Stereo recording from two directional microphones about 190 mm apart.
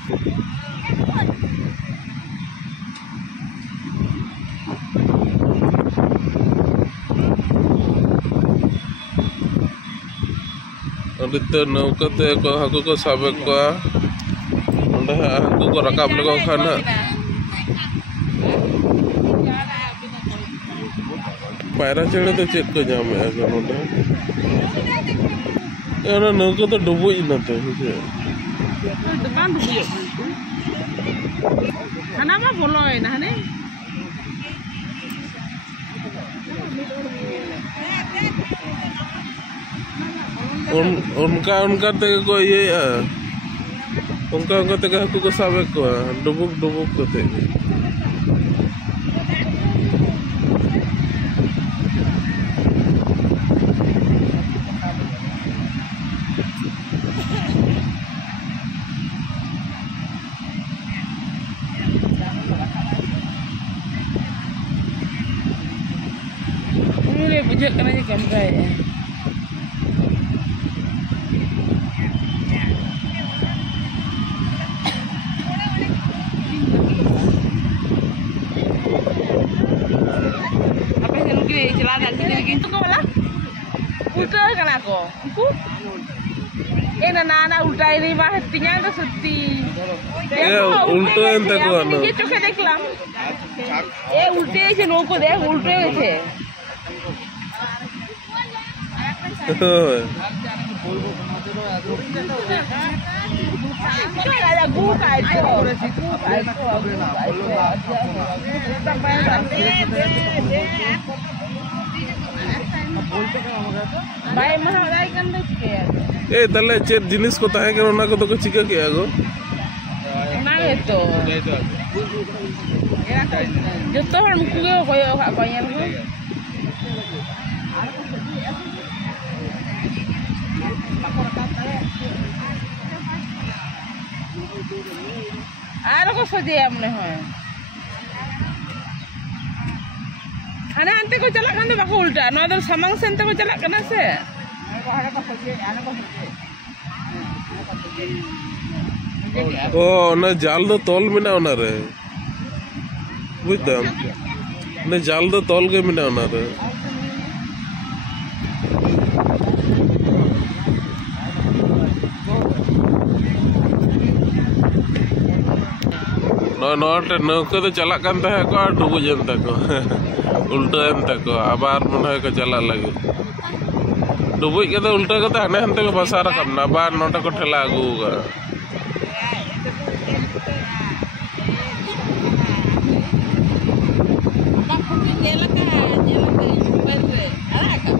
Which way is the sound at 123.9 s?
65° right (ahead or behind).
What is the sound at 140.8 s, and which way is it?
Speech, 55° right (ahead or behind).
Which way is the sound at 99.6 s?
10° right (ahead or behind).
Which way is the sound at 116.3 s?
15° right (ahead or behind).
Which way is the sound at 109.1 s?
60° right (ahead or behind).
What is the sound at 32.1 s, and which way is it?
Speech, 70° right (ahead or behind).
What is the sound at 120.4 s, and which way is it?
Speech, 60° right (ahead or behind).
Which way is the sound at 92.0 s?
60° right (ahead or behind).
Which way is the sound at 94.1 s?
65° right (ahead or behind).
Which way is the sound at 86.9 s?
60° right (ahead or behind).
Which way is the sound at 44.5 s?
10° right (ahead or behind).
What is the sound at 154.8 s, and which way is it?
Speech, 20° right (ahead or behind).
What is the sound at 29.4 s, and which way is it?
Speech, 70° right (ahead or behind).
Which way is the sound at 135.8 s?
60° right (ahead or behind).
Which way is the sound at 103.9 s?
60° right (ahead or behind).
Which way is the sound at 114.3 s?
55° right (ahead or behind).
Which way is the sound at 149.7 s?
20° right (ahead or behind).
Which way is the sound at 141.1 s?
55° right (ahead or behind).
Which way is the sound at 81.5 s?
45° right (ahead or behind).